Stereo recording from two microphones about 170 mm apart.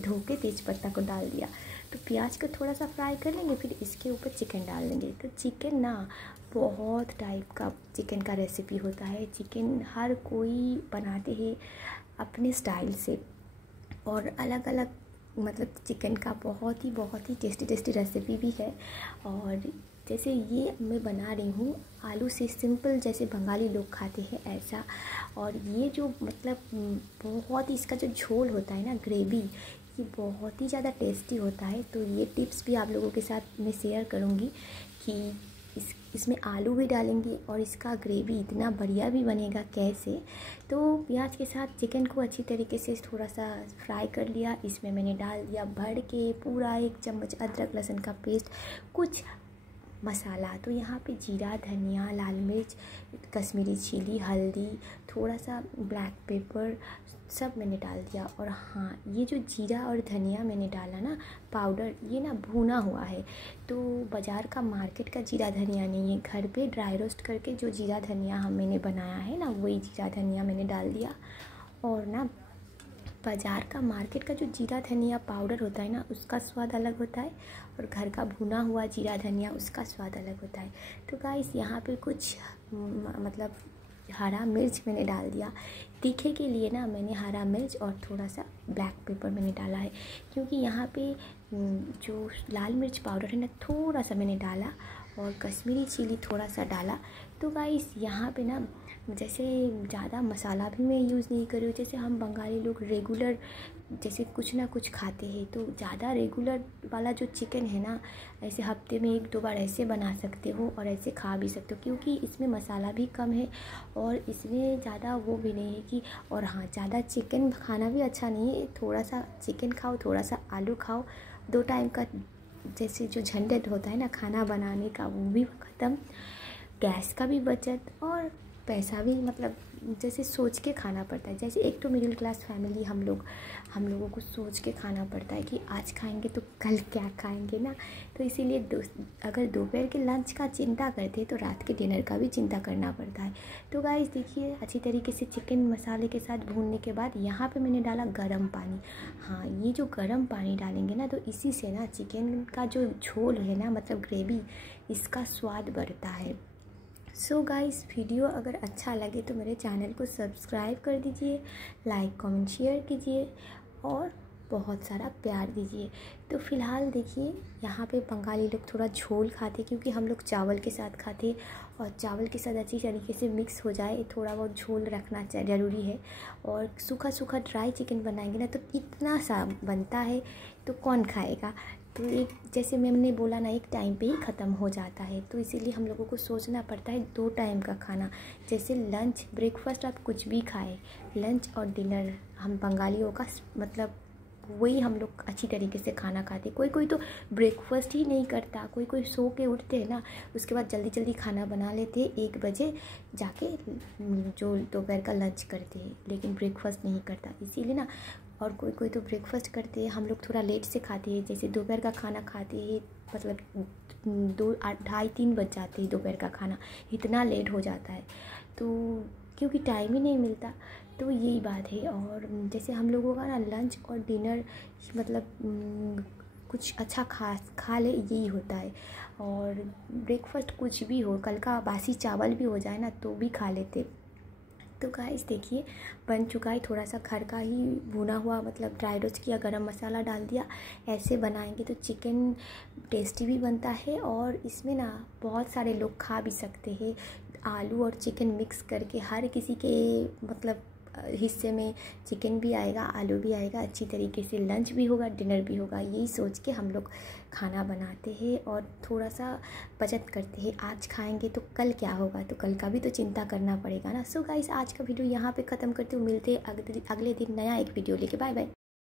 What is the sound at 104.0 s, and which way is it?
A woman's voice, 10° left (ahead or behind).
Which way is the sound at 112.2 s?
10° left (ahead or behind).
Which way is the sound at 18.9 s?
10° left (ahead or behind).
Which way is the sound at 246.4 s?
15° left (ahead or behind).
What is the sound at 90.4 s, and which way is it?
A woman's voice, 10° left (ahead or behind).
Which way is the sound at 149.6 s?
10° left (ahead or behind).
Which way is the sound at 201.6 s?
15° left (ahead or behind).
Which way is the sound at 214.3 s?
10° left (ahead or behind).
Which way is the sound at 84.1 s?
10° left (ahead or behind).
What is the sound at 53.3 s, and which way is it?
A woman's voice, 15° left (ahead or behind).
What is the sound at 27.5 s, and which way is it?
A woman's voice, 20° left (ahead or behind).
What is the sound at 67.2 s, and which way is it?
A woman's voice, 15° left (ahead or behind).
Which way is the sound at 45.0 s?
10° left (ahead or behind).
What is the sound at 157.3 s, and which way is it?
A woman's voice, 15° left (ahead or behind).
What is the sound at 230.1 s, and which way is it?
A woman's voice, 10° left (ahead or behind).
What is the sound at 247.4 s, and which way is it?
A woman's voice, 15° left (ahead or behind).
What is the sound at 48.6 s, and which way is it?
A woman's voice, 10° left (ahead or behind).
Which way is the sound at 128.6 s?
20° left (ahead or behind).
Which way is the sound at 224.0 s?
15° left (ahead or behind).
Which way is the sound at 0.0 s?
15° left (ahead or behind).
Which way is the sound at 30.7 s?
15° left (ahead or behind).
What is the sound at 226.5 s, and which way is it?
A woman's voice, 20° left (ahead or behind).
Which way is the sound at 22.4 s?
15° left (ahead or behind).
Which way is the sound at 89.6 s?
10° left (ahead or behind).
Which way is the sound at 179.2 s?
15° left (ahead or behind).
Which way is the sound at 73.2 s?
15° left (ahead or behind).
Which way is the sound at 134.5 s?
15° left (ahead or behind).